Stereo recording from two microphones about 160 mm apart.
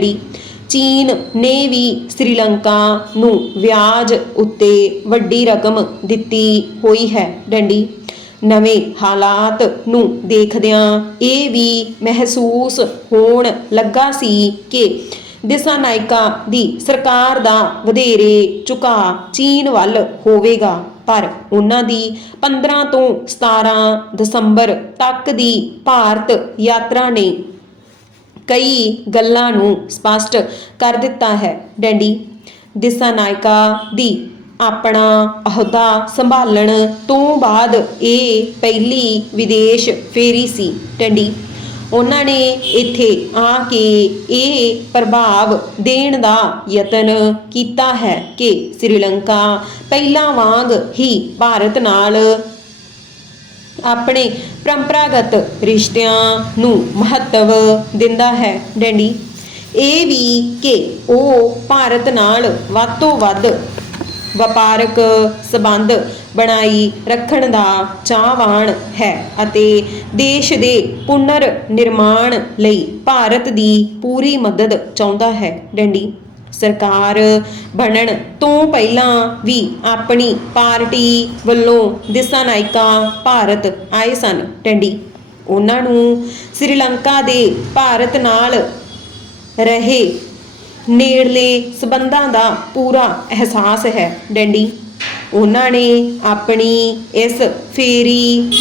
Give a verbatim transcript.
ਚੀਨ ਨੇ ਵੀ ਸ੍ਰੀਲੰਕਾ ਨੂੰ ਵਿਆਜ ਉੱਤੇ ਵੱਡੀ ਰਕਮ ਦਿੱਤੀ ਹੋਈ ਹੈ। ਡੰਡੀ ਨਵੇਂ ਹਾਲਾਤ ਨੂੰ ਦੇਖਦਿਆਂ ਇਹ ਵੀ ਮਹਿਸੂਸ ਹੋਣ ਲੱਗਾ ਸੀ ਕਿ ਦਿਸਾਨਾਇਕਾ ਦੀ ਸਰਕਾਰ ਦਾ ਵਧੇਰੇ ਝੁਕਾਅ ਚੀਨ ਵੱਲ ਹੋਵੇਗਾ, ਪਰ ਉਹਨਾਂ ਦੀ ਪੰਦਰਾਂ ਤੋਂ ਸਤਾਰਾਂ ਦਸੰਬਰ ਤੱਕ ਦੀ ਭਾਰਤ ਯਾਤਰਾ ਨੇ ਕਈ ਗੱਲਾਂ ਨੂੰ ਸਪਸ਼ਟ ਕਰ ਦਿੱਤਾ ਹੈ। ਡੰਡੀ ਦਿਸਾਨਾਇਕਾ ਦੀ ਆਪਣਾ ਅਹੁਦਾ ਸੰਭਾਲਣ ਤੋਂ ਬਾਅਦ ਇਹ ਪਹਿਲੀ ਵਿਦੇਸ਼ ਫੇਰੀ ਸੀ। ਡੰਡੀ ਉਹਨਾਂ ਨੇ ਇੱਥੇ ਆ ਕੇ ਇਹ ਪ੍ਰਭਾਵ ਦੇਣ ਦਾ ਯਤਨ ਕੀਤਾ ਹੈ ਕਿ ਸ੍ਰੀਲੰਕਾ ਪਹਿਲਾਂ ਵਾਂਗ ਹੀ ਭਾਰਤ ਨਾਲ ਆਪਣੇ ਪਰੰਪਰਾਗਤ ਰਿਸ਼ਤਿਆਂ ਨੂੰ ਮਹੱਤਵ ਦਿੰਦਾ ਹੈ। ਡੰਡੀ ਇਹ ਵੀ ਕਿ ਉਹ ਭਾਰਤ ਨਾਲ ਵੱਧ ਤੋਂ ਵੱਧ ਵਪਾਰਕ ਸੰਬੰਧ ਬਣਾਈ ਰੱਖਣ ਦਾ ਚਾਹਵਾਨ ਹੈ ਅਤੇ ਦੇਸ਼ ਦੇ ਪੁਨਰ ਨਿਰਮਾਣ ਲਈ ਭਾਰਤ ਦੀ ਪੂਰੀ ਮਦਦ ਚਾਹੁੰਦਾ ਹੈ। ਡੰਡੀ ਸਰਕਾਰ ਬਣਨ ਤੋਂ ਪਹਿਲਾਂ ਵੀ ਆਪਣੀ ਪਾਰਟੀ ਵੱਲੋਂ ਦਿਸਾਨਾਇਕਾ ਭਾਰਤ ਆਏ ਸਨ। ਡੰਡੀ ਉਹਨਾਂ ਨੂੰ ਸ੍ਰੀਲੰਕਾ ਦੇ ਭਾਰਤ ਨਾਲ ਰਹੇ ਨੇੜਲੇ ਸੰਬੰਧਾਂ ਦਾ ਪੂਰਾ ਅਹਿਸਾਸ ਹੈ। ਡੰਡੀ ਉਹਨਾਂ ਨੇ ਆਪਣੀ ਇਸ ਫੇਰੀ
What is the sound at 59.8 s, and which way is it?
Speech, 40° left (ahead or behind).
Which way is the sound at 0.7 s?
30° left (ahead or behind).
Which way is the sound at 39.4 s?
30° left (ahead or behind).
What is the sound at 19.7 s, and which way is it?
Speech, 30° left (ahead or behind).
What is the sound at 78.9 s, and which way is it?
A woman's voice, 35° left (ahead or behind).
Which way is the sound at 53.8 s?
30° left (ahead or behind).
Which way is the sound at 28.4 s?
30° left (ahead or behind).